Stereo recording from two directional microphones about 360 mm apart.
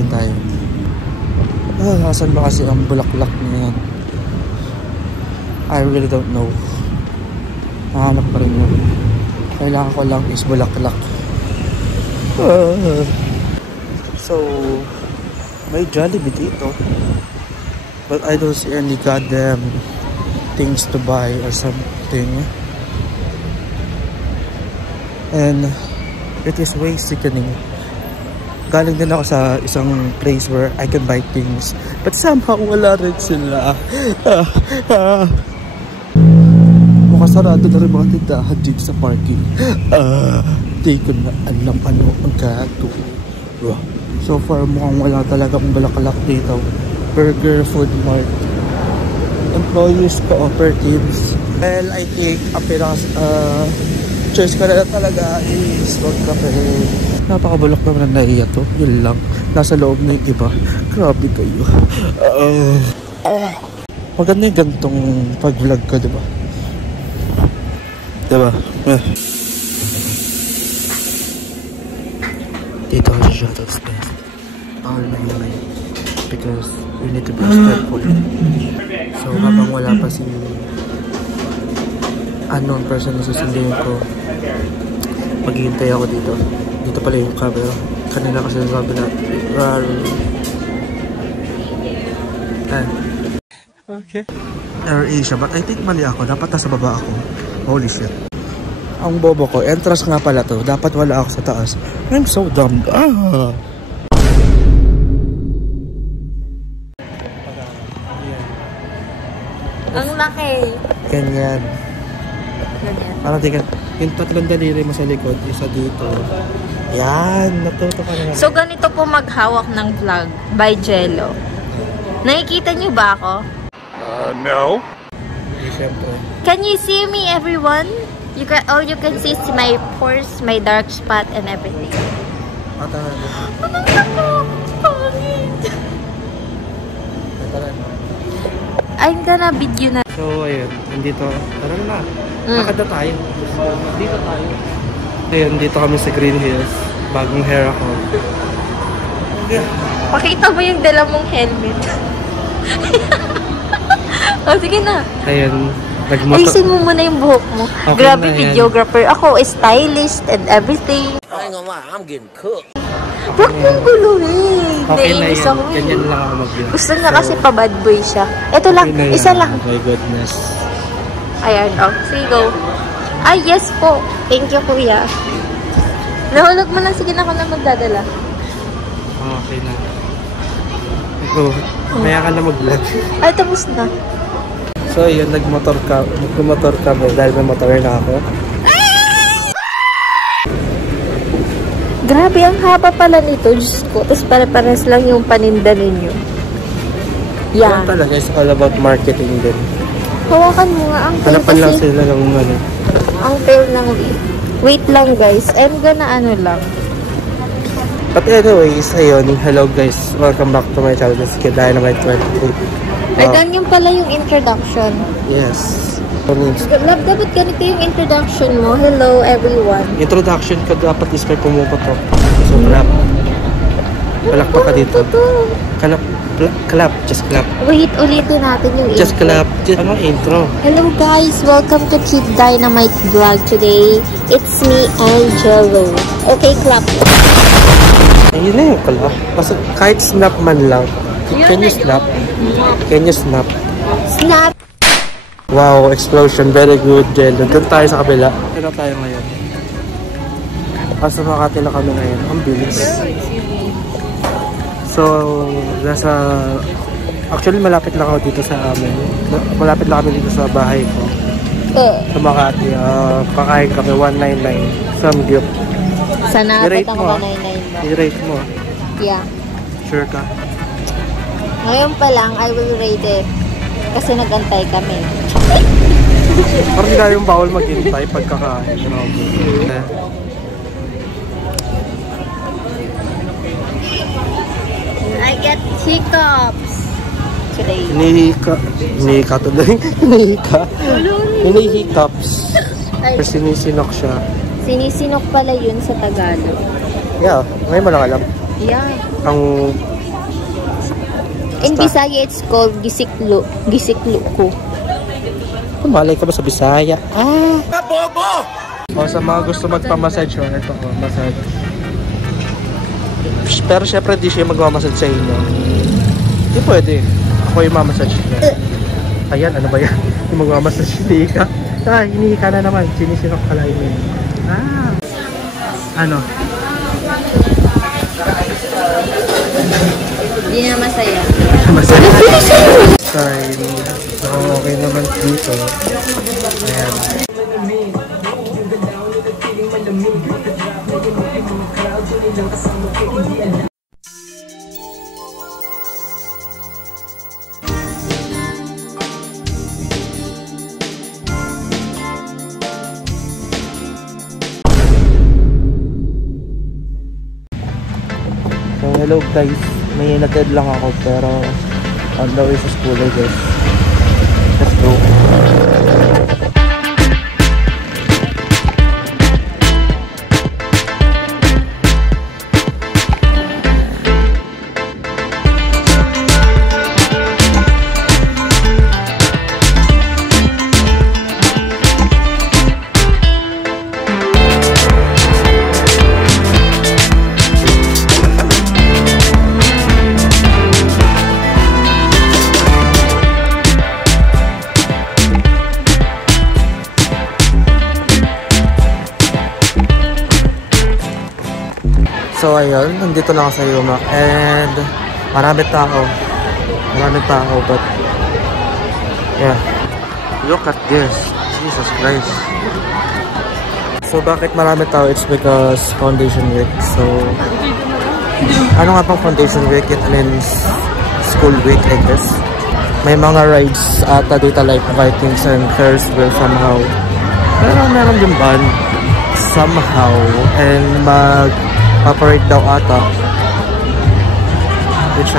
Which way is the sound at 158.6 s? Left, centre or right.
Centre.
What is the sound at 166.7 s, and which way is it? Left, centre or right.
A woman's voice, centre.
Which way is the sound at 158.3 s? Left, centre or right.
Centre.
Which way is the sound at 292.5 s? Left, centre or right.
Left.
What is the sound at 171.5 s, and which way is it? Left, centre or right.
A woman's voice, centre.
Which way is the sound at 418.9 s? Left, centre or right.
Centre.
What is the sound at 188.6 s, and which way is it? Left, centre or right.
Boat, left.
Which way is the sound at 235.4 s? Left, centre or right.
Centre.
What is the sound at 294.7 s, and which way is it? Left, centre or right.
Speech, centre.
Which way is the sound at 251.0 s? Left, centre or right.
Centre.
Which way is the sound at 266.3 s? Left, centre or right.
Left.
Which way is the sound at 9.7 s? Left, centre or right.
Centre.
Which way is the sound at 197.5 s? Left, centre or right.
Centre.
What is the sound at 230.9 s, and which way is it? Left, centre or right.
Speech, centre.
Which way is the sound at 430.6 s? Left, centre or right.
Centre.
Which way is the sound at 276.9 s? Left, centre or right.
Centre.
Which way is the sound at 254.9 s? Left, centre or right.
Centre.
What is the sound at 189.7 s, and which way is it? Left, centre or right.
Goat, centre.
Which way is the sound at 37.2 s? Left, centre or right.
Centre.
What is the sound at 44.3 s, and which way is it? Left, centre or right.
Speech, centre.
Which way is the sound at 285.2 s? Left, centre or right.
Left.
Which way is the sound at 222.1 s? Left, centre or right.
Centre.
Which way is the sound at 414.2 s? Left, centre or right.
Centre.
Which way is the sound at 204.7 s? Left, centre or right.
Centre.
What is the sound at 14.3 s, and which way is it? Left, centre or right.
Speech, centre.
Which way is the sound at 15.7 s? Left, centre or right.
Centre.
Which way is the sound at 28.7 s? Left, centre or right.
Centre.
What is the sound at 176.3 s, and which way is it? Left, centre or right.
Speech, centre.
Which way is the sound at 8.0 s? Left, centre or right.
Centre.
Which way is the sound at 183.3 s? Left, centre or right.
Centre.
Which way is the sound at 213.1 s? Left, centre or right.
Left.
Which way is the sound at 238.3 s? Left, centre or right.
Centre.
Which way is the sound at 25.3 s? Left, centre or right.
Centre.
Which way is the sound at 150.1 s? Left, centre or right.
Centre.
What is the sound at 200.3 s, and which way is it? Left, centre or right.
A woman's voice, centre.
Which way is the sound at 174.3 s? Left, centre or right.
Centre.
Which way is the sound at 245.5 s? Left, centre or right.
Centre.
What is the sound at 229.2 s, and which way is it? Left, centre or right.
Speech, centre.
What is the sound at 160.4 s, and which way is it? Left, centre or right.
A woman's voice, centre.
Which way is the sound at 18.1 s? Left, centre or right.
Centre.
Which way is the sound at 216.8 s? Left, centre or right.
Centre.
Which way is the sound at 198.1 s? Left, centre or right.
Centre.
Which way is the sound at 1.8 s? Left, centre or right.
Centre.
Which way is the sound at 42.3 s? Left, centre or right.
Centre.